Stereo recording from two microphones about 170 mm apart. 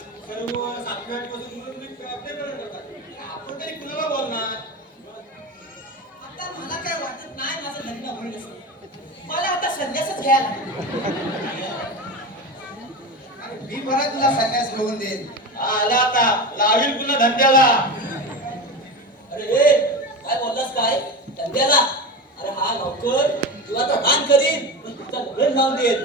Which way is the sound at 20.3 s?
55° left (ahead or behind).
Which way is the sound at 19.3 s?
55° left (ahead or behind).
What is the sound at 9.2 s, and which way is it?
A woman's voice, 55° left (ahead or behind).